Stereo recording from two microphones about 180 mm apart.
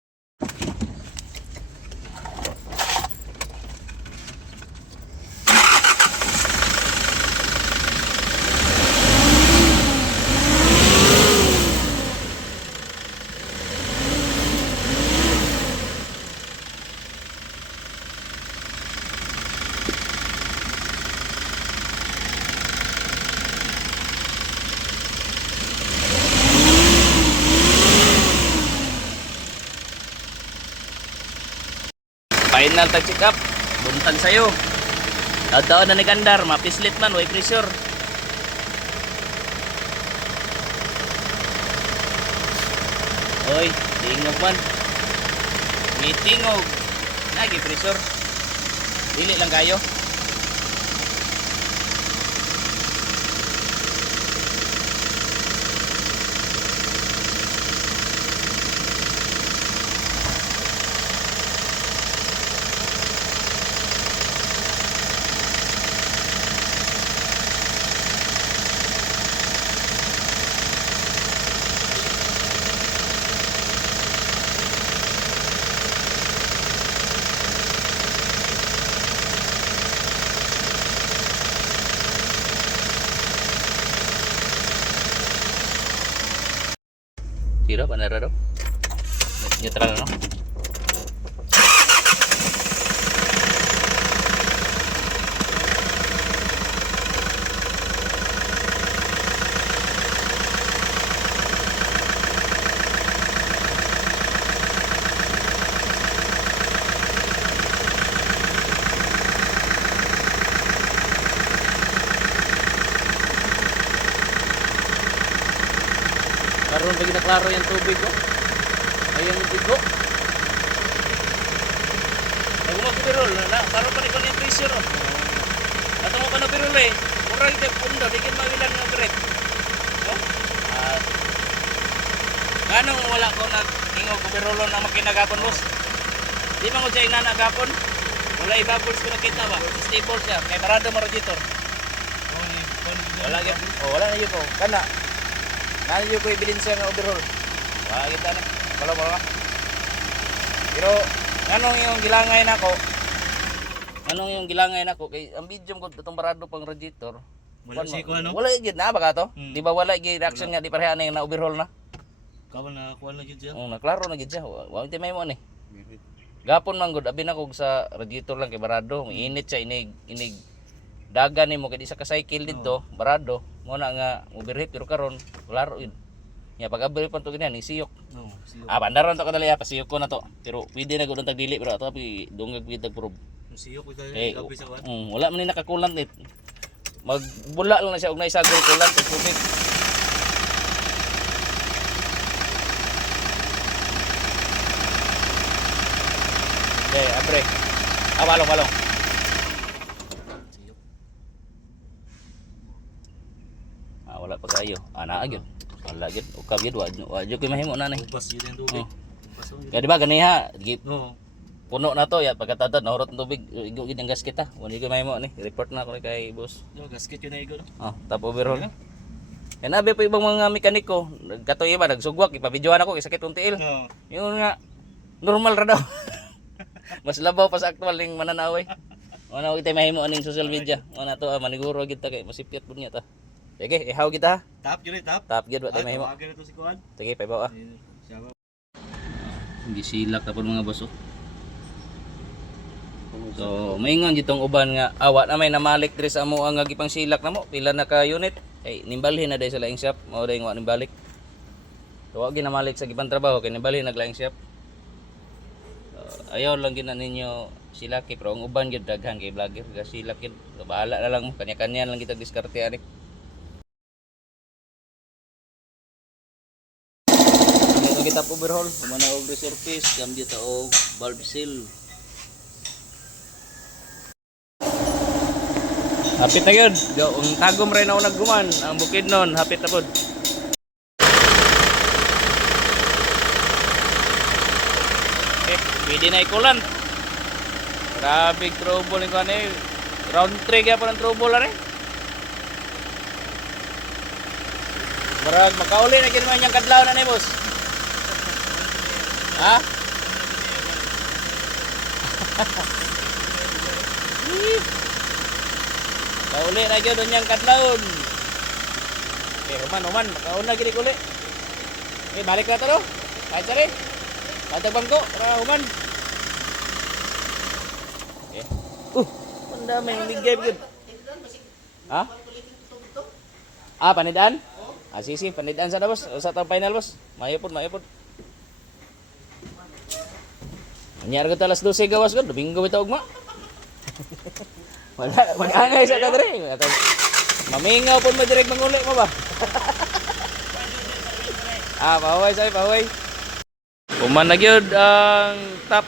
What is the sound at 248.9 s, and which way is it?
Speech, centre (ahead or behind).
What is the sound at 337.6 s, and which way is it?
Speech, 25° left (ahead or behind).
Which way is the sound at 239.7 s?
Centre (ahead or behind).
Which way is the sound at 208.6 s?
70° left (ahead or behind).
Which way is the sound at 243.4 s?
5° right (ahead or behind).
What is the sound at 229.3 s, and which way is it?
Speech, 40° left (ahead or behind).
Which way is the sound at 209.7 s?
15° left (ahead or behind).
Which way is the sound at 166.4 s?
25° left (ahead or behind).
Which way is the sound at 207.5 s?
25° left (ahead or behind).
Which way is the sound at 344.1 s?
Centre (ahead or behind).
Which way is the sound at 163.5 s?
20° left (ahead or behind).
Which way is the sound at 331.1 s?
25° left (ahead or behind).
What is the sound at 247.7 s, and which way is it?
Speech, 35° right (ahead or behind).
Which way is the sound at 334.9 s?
20° left (ahead or behind).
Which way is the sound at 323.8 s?
20° left (ahead or behind).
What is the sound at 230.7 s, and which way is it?
Speech, 30° left (ahead or behind).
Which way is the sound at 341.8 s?
15° left (ahead or behind).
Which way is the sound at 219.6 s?
15° left (ahead or behind).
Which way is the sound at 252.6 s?
10° left (ahead or behind).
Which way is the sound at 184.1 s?
30° left (ahead or behind).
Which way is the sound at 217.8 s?
15° left (ahead or behind).